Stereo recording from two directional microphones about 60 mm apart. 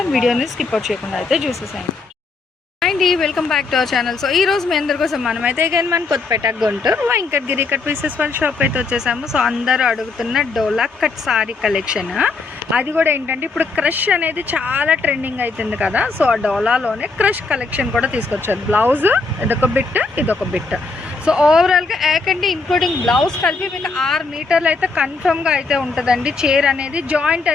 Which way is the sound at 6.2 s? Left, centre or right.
Right.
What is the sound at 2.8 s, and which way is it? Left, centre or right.
Speech, centre.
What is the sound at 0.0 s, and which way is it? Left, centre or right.
Speech, centre.